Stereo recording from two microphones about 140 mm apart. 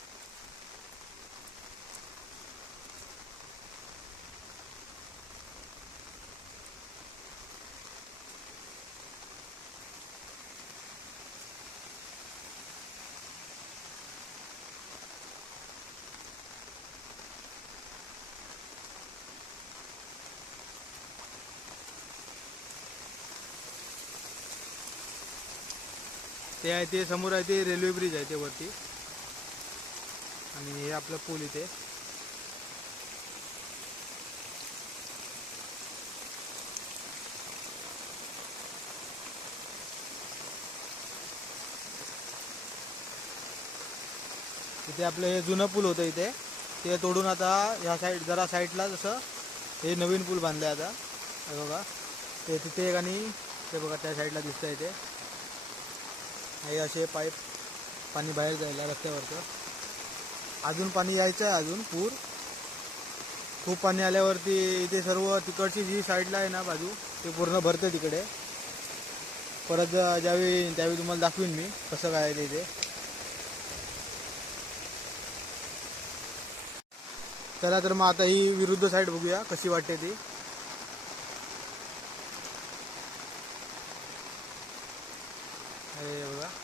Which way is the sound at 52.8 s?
15° right (ahead or behind).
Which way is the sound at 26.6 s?
5° right (ahead or behind).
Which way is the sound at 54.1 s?
15° right (ahead or behind).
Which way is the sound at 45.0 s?
Centre (ahead or behind).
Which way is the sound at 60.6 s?
20° right (ahead or behind).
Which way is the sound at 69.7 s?
25° right (ahead or behind).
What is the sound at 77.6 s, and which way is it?
Speech, 25° right (ahead or behind).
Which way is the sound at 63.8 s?
15° right (ahead or behind).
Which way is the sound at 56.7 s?
20° right (ahead or behind).